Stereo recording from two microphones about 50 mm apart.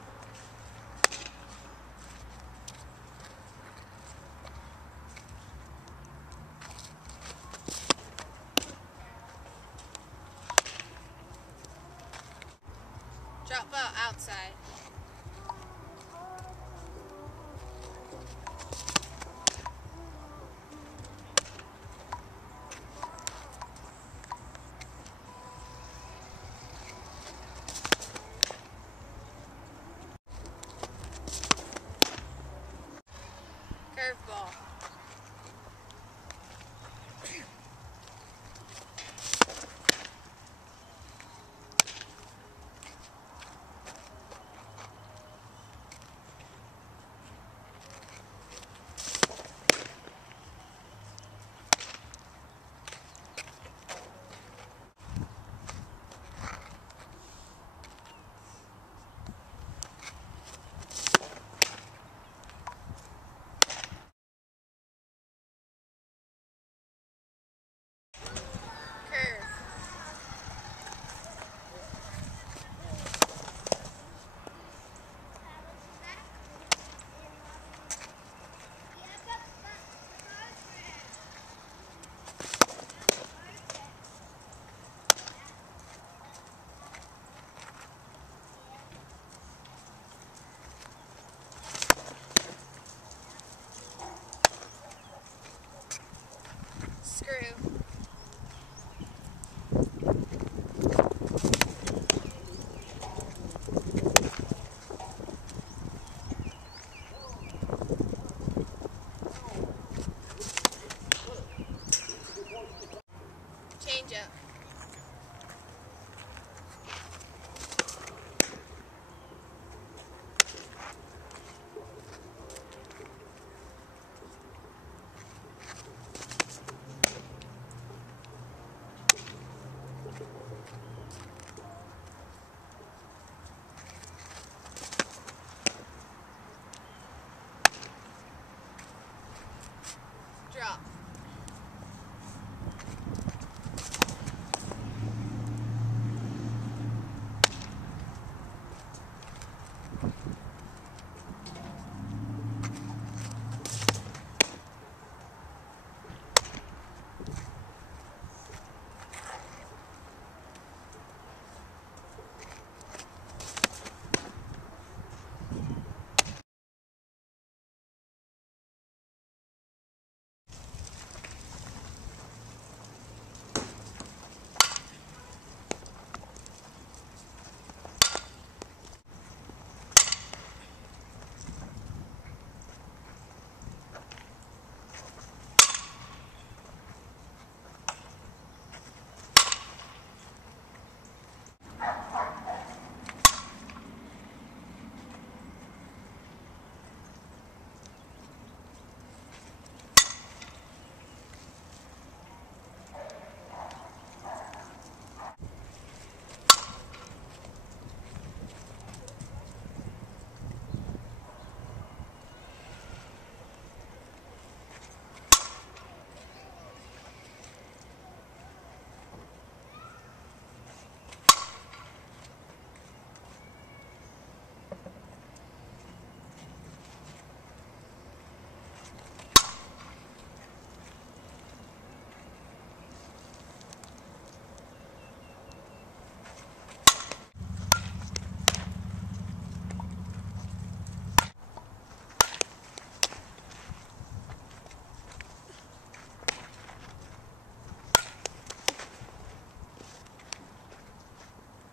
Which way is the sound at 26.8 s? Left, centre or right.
Centre.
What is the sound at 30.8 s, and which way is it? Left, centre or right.
Clip-clop, centre.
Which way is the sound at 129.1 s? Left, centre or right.
Centre.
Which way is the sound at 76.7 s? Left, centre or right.
Centre.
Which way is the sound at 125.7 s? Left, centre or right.
Centre.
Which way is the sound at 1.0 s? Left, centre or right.
Centre.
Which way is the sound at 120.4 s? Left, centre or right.
Centre.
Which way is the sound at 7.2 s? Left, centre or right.
Centre.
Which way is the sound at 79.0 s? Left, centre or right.
Left.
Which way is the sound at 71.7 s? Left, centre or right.
Left.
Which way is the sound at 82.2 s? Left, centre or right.
Centre.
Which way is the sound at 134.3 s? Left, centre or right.
Centre.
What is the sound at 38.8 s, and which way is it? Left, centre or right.
Chop, centre.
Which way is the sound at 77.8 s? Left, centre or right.
Centre.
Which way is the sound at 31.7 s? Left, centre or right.
Centre.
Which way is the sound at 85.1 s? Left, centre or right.
Centre.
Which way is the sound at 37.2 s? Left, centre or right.
Right.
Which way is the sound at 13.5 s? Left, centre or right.
Centre.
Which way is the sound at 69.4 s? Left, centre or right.
Left.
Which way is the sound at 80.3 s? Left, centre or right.
Left.